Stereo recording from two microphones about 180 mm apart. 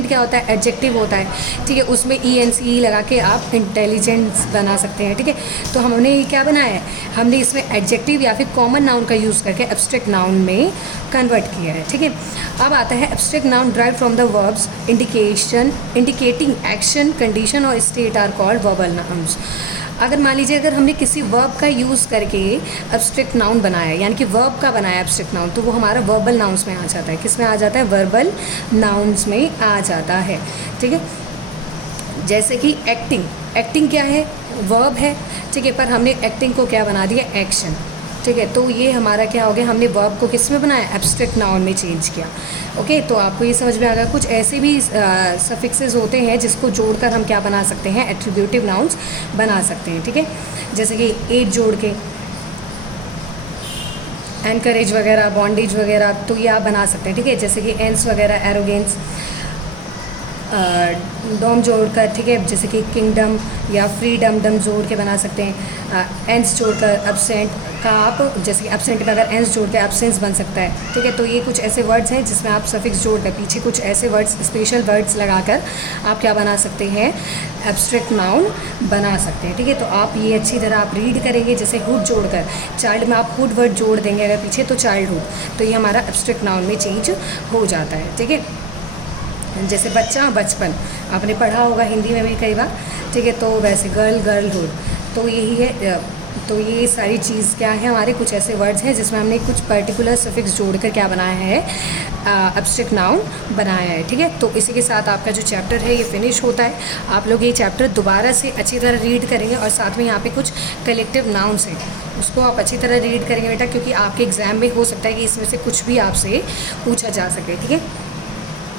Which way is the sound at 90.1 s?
60° right (ahead or behind).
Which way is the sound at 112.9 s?
70° right (ahead or behind).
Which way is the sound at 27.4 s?
65° right (ahead or behind).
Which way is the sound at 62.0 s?
60° right (ahead or behind).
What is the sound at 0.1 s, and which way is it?
A woman's voice, 60° right (ahead or behind).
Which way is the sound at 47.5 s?
65° right (ahead or behind).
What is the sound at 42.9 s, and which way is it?
A woman's voice, 60° right (ahead or behind).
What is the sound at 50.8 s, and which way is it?
Speech, 60° right (ahead or behind).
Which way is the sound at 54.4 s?
60° right (ahead or behind).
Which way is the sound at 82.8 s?
60° right (ahead or behind).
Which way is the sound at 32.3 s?
65° right (ahead or behind).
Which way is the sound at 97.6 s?
60° right (ahead or behind).